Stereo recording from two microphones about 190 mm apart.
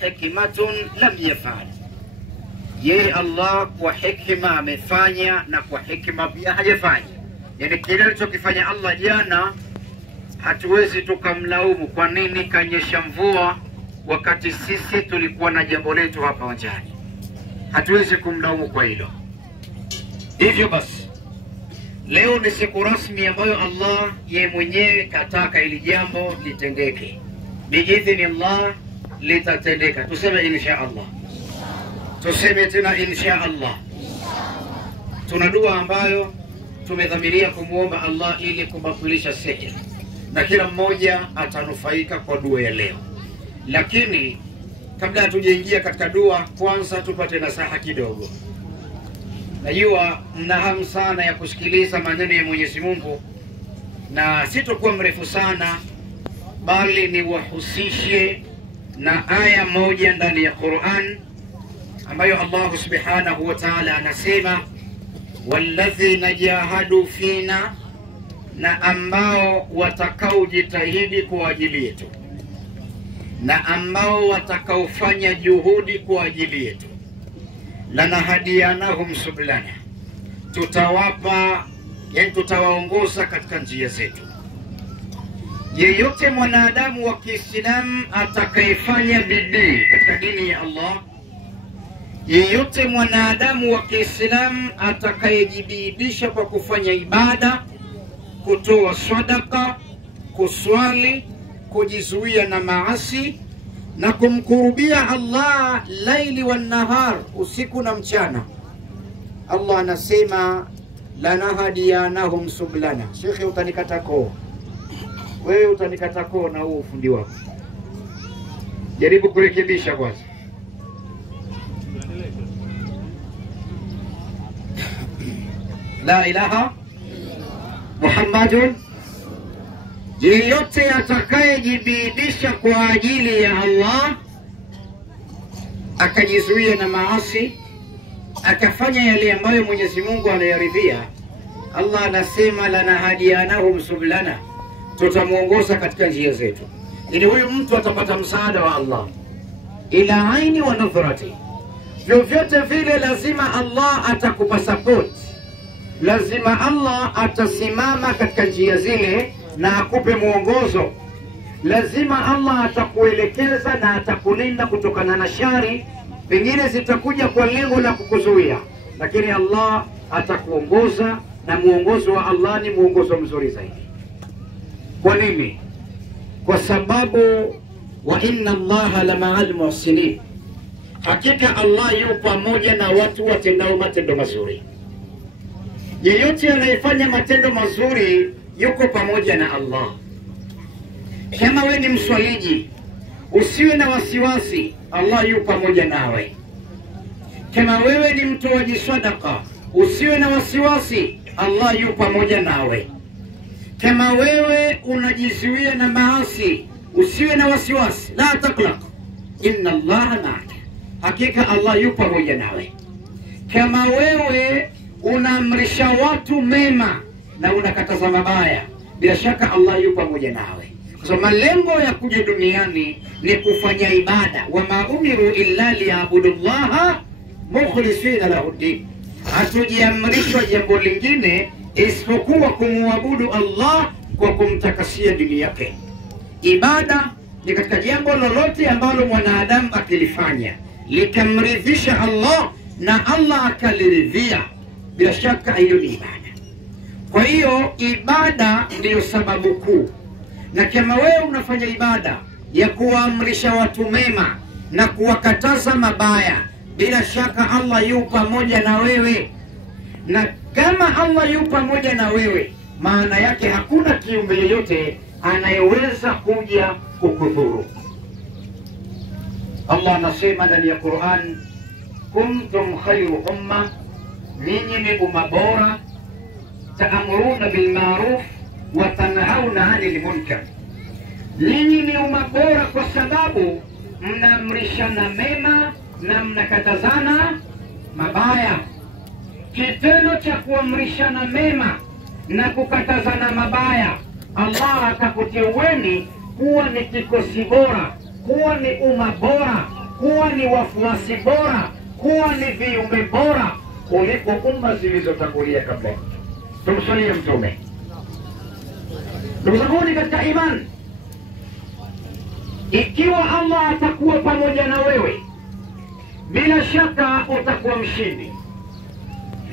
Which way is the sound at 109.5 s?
20° right (ahead or behind).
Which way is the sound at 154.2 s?
10° right (ahead or behind).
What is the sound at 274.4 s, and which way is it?
Speech, 45° right (ahead or behind).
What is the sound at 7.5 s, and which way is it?
A man's voice, 10° right (ahead or behind).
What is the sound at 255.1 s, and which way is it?
A man's voice, 30° right (ahead or behind).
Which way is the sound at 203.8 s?
20° right (ahead or behind).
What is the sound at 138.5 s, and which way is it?
A man's voice, 30° right (ahead or behind).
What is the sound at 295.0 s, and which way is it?
Speech, 50° right (ahead or behind).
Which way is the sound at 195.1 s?
50° right (ahead or behind).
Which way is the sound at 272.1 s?
50° right (ahead or behind).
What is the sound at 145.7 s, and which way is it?
A man's voice, 30° right (ahead or behind).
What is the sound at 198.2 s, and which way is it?
Speech, 55° right (ahead or behind).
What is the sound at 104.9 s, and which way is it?
A woman's voice, 25° right (ahead or behind).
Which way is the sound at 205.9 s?
25° right (ahead or behind).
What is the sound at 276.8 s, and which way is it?
Speech, 50° right (ahead or behind).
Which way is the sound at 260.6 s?
25° right (ahead or behind).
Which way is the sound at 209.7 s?
55° right (ahead or behind).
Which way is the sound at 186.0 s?
45° right (ahead or behind).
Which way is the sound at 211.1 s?
60° right (ahead or behind).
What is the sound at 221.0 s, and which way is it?
A man's voice, 25° right (ahead or behind).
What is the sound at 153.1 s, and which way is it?
A man's voice, 30° right (ahead or behind).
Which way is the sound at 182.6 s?
25° right (ahead or behind).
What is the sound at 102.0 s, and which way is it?
A woman's voice, 25° right (ahead or behind).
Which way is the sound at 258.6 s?
30° right (ahead or behind).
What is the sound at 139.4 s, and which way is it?
A man's voice, 55° right (ahead or behind).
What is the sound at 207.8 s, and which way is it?
Speech, 30° right (ahead or behind).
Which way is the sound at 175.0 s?
20° right (ahead or behind).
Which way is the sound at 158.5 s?
25° right (ahead or behind).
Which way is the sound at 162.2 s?
5° left (ahead or behind).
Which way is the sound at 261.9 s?
25° right (ahead or behind).